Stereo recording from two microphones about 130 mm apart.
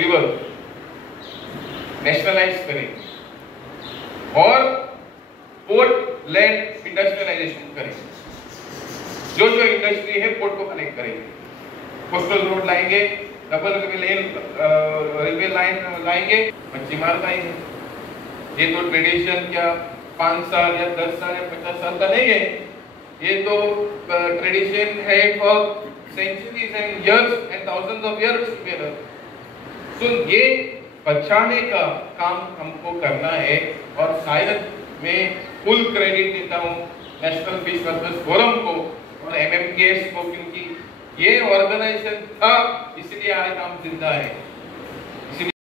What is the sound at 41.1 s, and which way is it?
Speech, 25° right (ahead or behind).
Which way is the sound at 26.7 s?
25° right (ahead or behind).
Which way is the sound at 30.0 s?
25° right (ahead or behind).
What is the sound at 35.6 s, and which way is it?
Speech, 25° right (ahead or behind).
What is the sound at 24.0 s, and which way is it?
Speech, 20° right (ahead or behind).